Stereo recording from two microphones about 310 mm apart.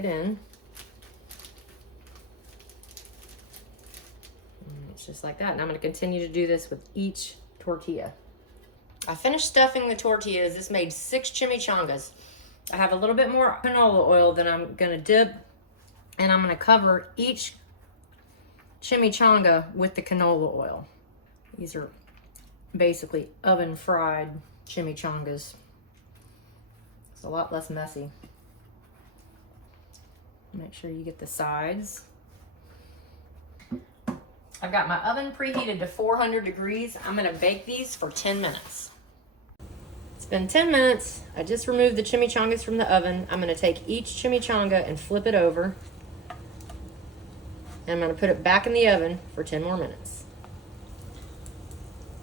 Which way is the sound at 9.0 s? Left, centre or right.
Centre.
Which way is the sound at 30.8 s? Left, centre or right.
Left.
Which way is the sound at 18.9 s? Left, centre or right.
Left.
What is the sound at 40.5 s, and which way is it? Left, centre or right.
A woman's voice, centre.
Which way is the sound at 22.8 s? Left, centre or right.
Left.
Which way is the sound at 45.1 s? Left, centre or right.
Right.